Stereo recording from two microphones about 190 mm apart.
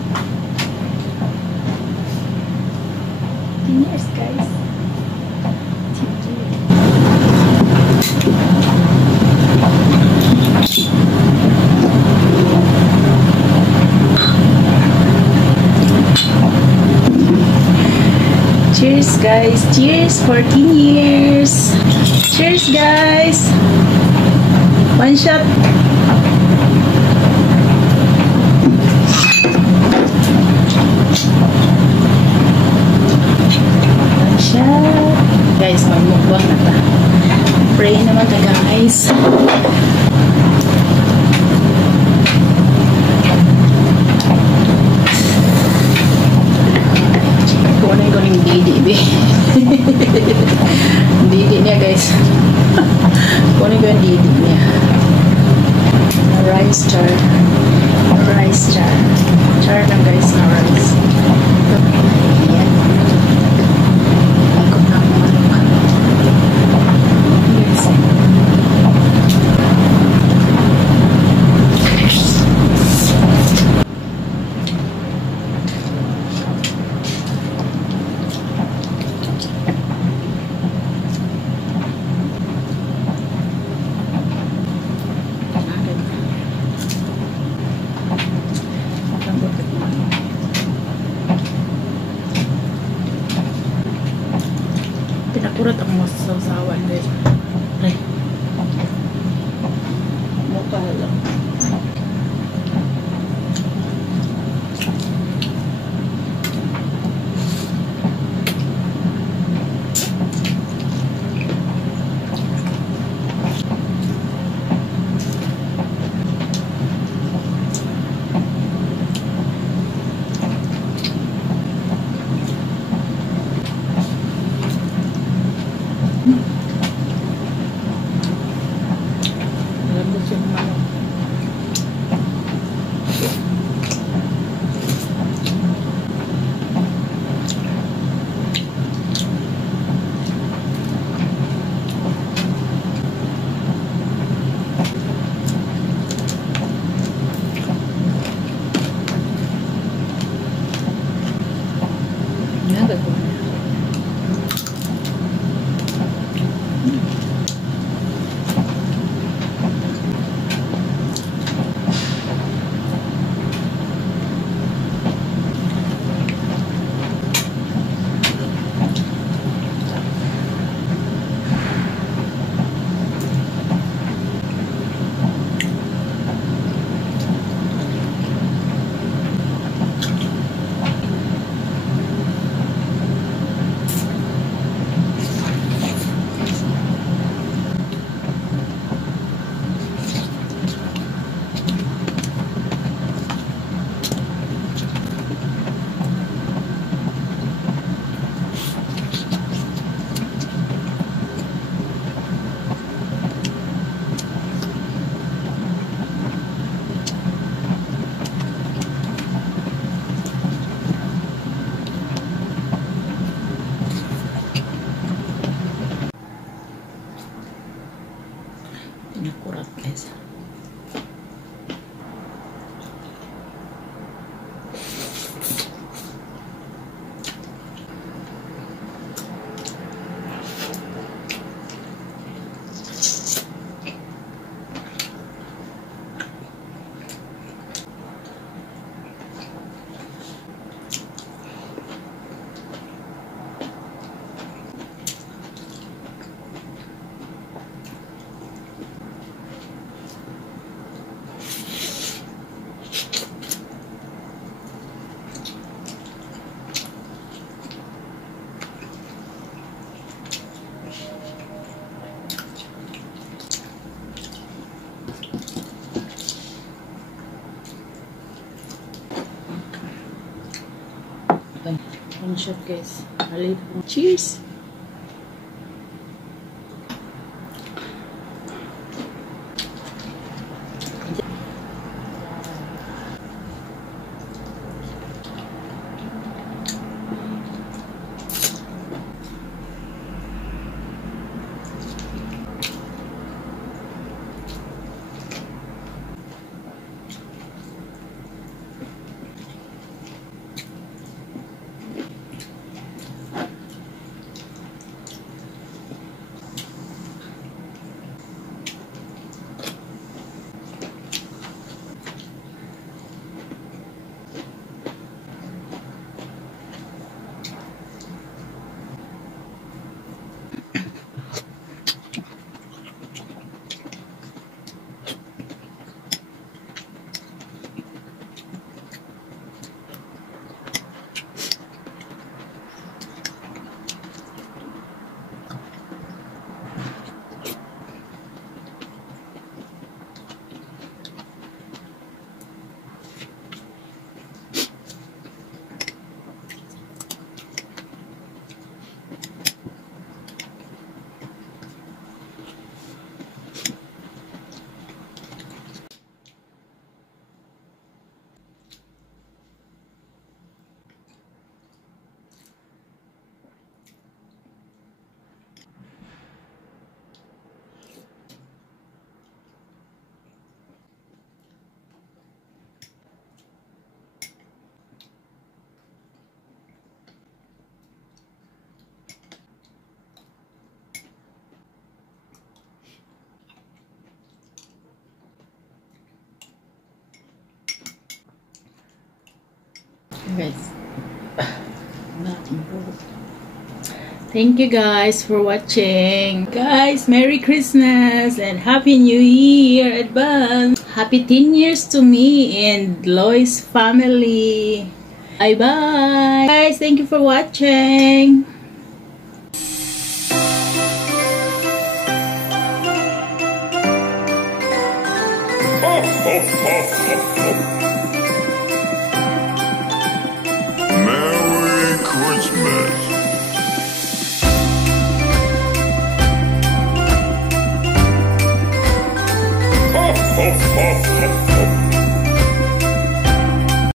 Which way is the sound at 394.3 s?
Centre (ahead or behind).